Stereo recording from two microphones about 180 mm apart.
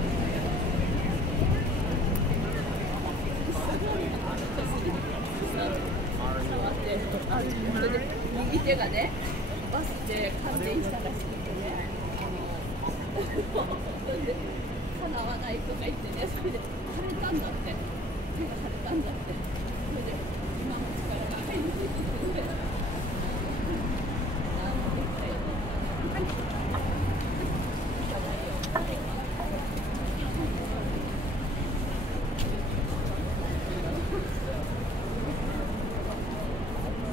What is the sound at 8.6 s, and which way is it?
Speech, 55° right (ahead or behind).